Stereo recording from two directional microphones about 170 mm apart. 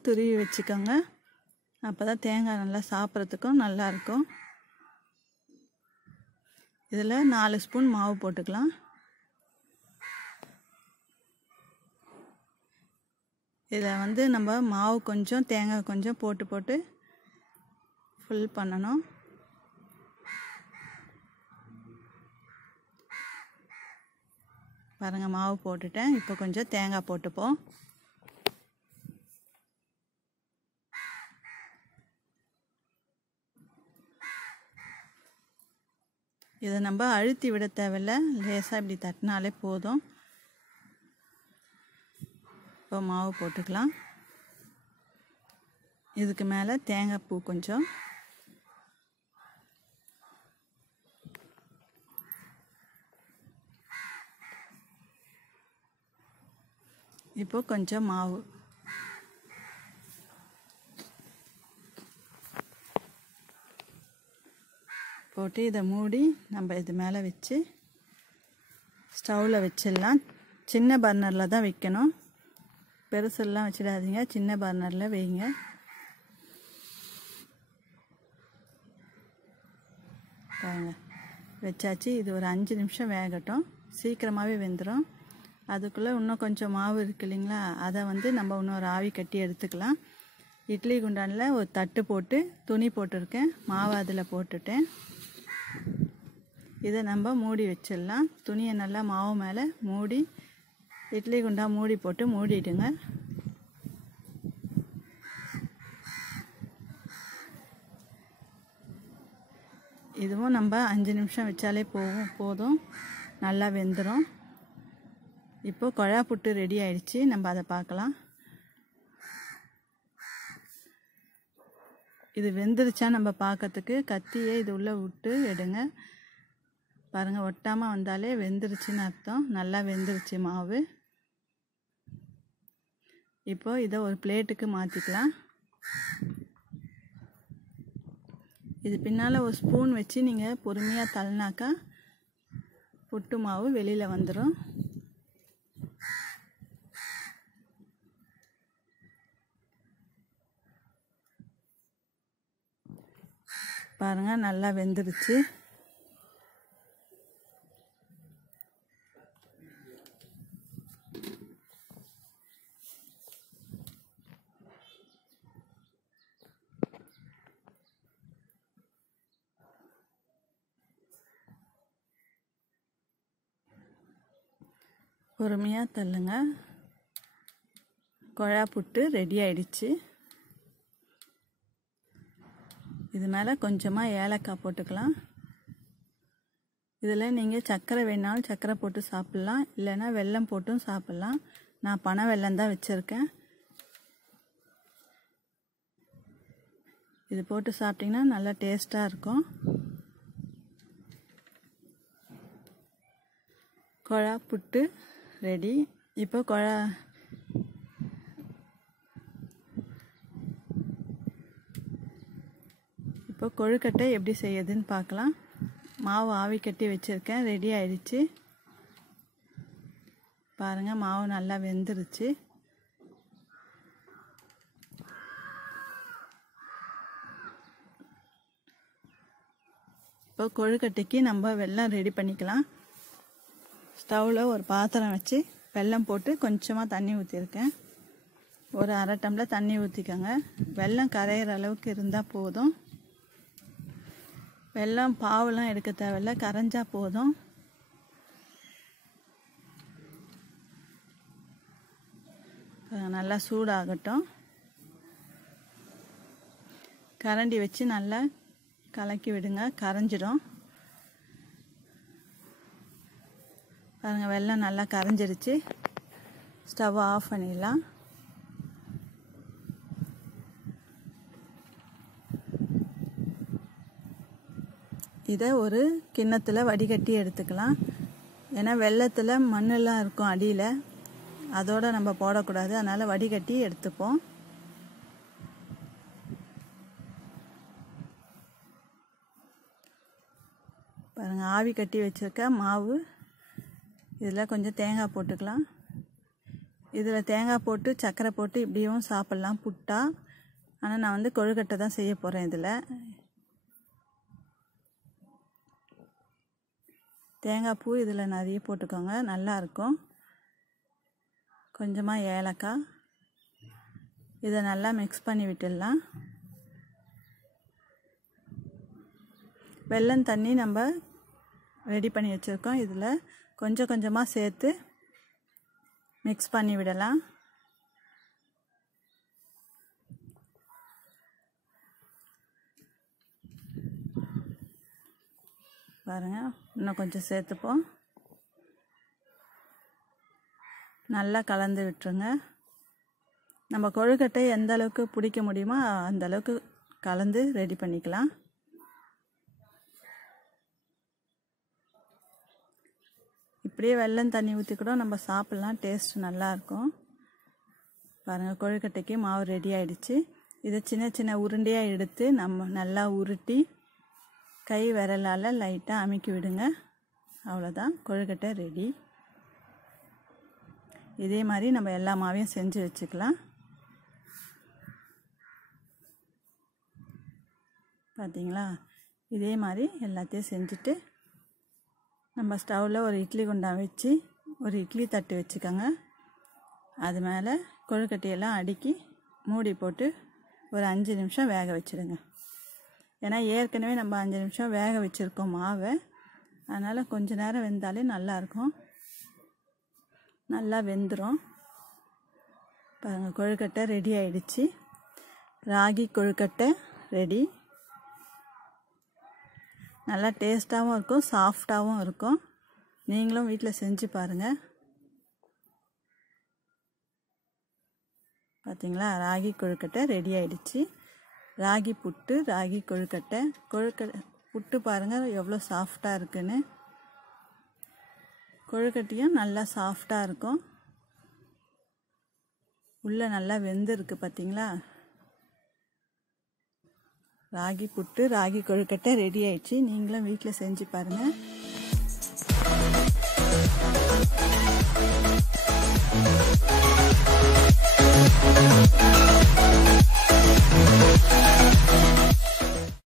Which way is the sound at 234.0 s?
10° right (ahead or behind).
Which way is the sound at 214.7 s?
15° right (ahead or behind).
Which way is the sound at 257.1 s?
10° right (ahead or behind).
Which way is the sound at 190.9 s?
15° right (ahead or behind).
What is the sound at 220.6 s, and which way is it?
Speech, 10° right (ahead or behind).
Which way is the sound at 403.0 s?
15° right (ahead or behind).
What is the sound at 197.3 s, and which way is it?
Speech, 20° right (ahead or behind).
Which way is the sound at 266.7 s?
20° right (ahead or behind).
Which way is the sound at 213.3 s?
20° right (ahead or behind).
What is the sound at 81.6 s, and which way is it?
Speech, 15° right (ahead or behind).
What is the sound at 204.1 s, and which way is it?
Speech, 15° right (ahead or behind).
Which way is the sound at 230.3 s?
15° right (ahead or behind).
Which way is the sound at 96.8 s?
10° right (ahead or behind).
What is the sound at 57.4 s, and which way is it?
Speech, 15° right (ahead or behind).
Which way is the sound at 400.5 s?
15° right (ahead or behind).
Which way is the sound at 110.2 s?
15° right (ahead or behind).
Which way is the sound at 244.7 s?
10° right (ahead or behind).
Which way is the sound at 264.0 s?
10° right (ahead or behind).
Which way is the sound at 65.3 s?
10° right (ahead or behind).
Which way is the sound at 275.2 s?
25° right (ahead or behind).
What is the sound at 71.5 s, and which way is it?
Speech, 20° right (ahead or behind).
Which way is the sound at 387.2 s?
20° right (ahead or behind).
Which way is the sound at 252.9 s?
10° right (ahead or behind).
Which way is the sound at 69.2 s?
20° right (ahead or behind).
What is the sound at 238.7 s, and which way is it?
A woman's voice, 20° right (ahead or behind).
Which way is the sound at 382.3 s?
20° right (ahead or behind).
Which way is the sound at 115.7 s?
20° right (ahead or behind).